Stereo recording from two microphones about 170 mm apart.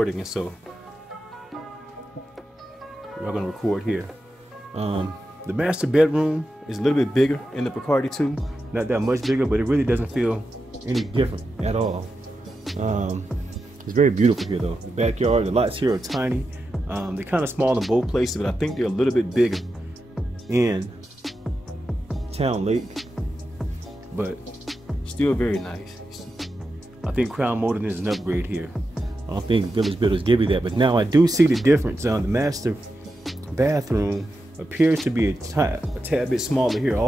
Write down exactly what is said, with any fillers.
recording, so we're gonna record here. Um, the master bedroom is a little bit bigger in the Bacardi two, not that much bigger, but it really doesn't feel any different at all. Um, it's very beautiful here though. The backyard, the lots here are tiny. Um, they're kind of small in both places, but I think they're a little bit bigger in Town Lake, but still very nice. I think Crown Molding is an upgrade here. I don't think Village Builders give you that, but now I do see the difference. Um, the master bathroom appears to be a, a tad bit smaller here.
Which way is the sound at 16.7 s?
5° right (ahead or behind).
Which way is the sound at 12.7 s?
45° right (ahead or behind).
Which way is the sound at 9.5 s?
10° right (ahead or behind).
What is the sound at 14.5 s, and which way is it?
Speech, 40° right (ahead or behind).